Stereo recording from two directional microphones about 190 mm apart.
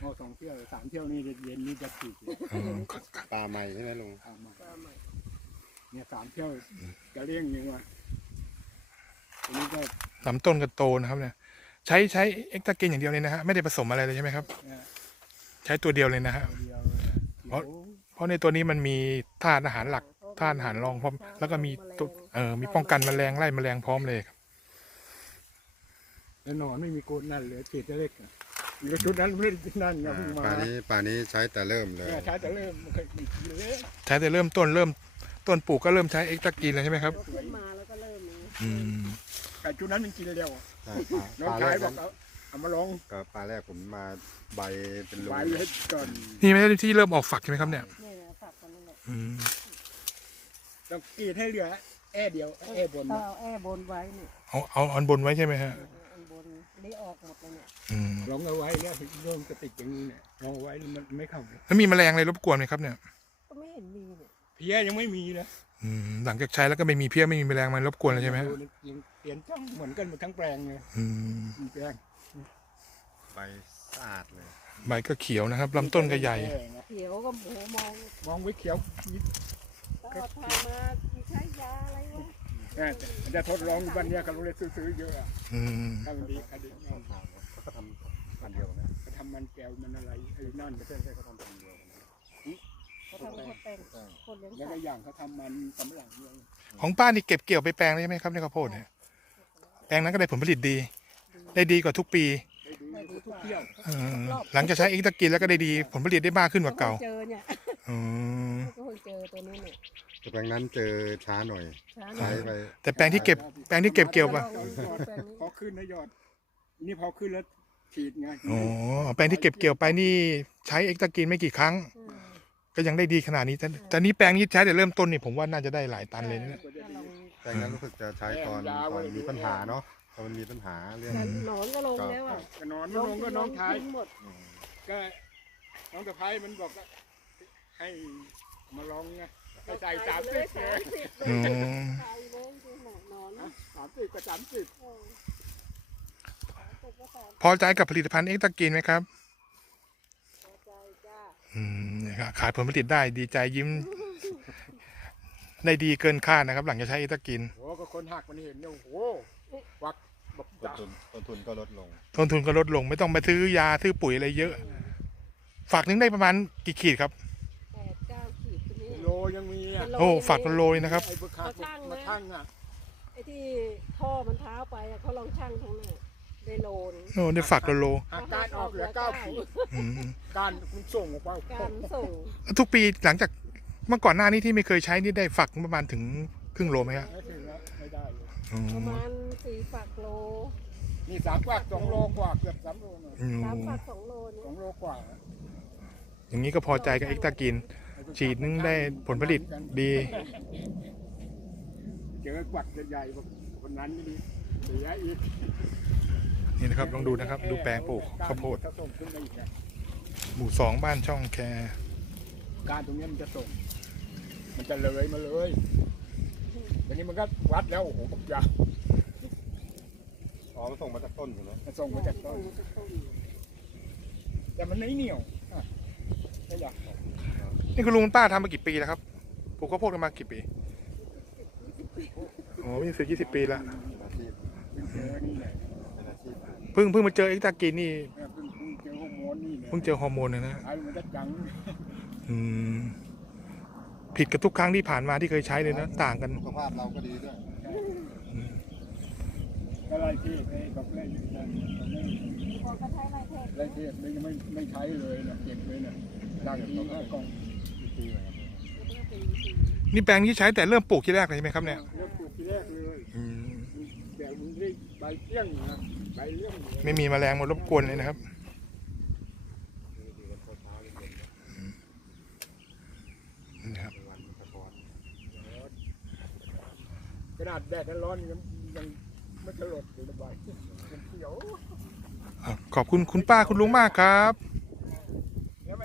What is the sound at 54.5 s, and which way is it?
A man's voice, centre (ahead or behind).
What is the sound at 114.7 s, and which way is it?
Speech, 55° left (ahead or behind).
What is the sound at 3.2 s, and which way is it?
Speech, 50° right (ahead or behind).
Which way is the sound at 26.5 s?
50° left (ahead or behind).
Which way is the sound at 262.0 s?
40° left (ahead or behind).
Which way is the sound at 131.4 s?
40° left (ahead or behind).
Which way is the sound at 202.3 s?
50° left (ahead or behind).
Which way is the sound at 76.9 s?
30° left (ahead or behind).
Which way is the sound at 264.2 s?
40° left (ahead or behind).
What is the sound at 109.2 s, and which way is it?
Gargling, 40° right (ahead or behind).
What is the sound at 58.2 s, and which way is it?
Speech, 45° left (ahead or behind).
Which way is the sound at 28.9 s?
45° left (ahead or behind).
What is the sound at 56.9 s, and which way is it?
Speech, centre (ahead or behind).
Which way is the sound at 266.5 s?
5° right (ahead or behind).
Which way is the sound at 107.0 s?
45° left (ahead or behind).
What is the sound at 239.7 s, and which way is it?
Speech, centre (ahead or behind).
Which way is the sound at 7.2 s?
55° left (ahead or behind).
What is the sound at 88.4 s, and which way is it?
Speech, 40° left (ahead or behind).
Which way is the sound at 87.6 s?
50° left (ahead or behind).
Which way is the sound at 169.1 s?
15° left (ahead or behind).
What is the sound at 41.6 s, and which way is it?
Speech, 55° left (ahead or behind).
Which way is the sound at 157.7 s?
10° left (ahead or behind).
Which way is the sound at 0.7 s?
55° left (ahead or behind).